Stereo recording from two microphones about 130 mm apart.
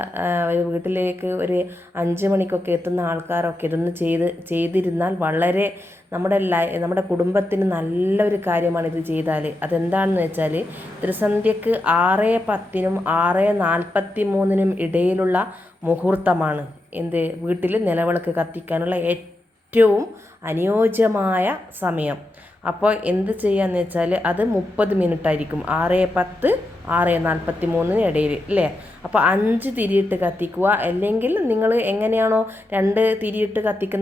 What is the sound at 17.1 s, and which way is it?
A woman's voice, 15° right (ahead or behind).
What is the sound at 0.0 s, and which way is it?
A woman's voice, 15° right (ahead or behind).